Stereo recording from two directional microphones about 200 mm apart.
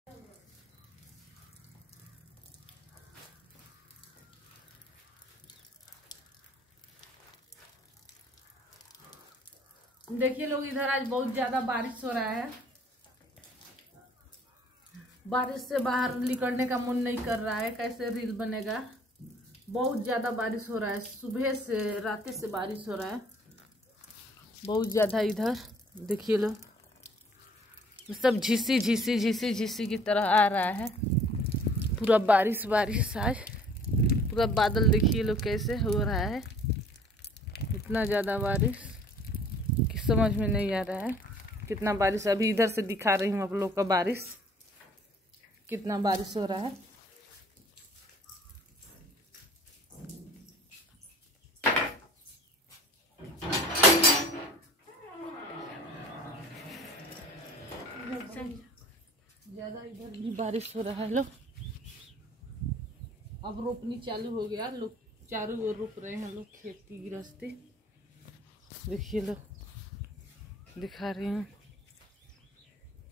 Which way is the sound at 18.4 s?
5° right (ahead or behind).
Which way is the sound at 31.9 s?
5° right (ahead or behind).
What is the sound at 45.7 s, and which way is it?
Speech, 15° right (ahead or behind).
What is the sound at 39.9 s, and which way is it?
A woman's voice, 5° right (ahead or behind).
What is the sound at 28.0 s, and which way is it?
Speech, 5° right (ahead or behind).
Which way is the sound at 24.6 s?
25° left (ahead or behind).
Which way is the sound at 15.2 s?
Centre (ahead or behind).